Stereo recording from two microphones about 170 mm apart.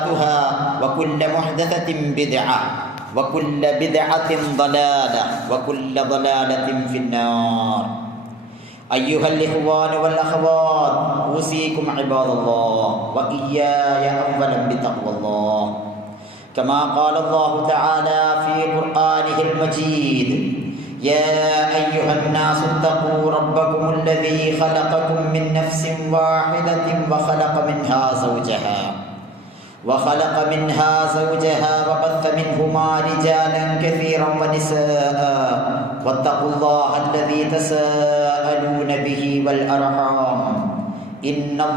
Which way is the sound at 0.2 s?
40° right (ahead or behind).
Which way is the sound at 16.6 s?
30° right (ahead or behind).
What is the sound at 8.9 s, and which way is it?
A man's voice, 35° right (ahead or behind).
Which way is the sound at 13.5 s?
30° right (ahead or behind).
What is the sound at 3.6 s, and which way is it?
A man's voice, 40° right (ahead or behind).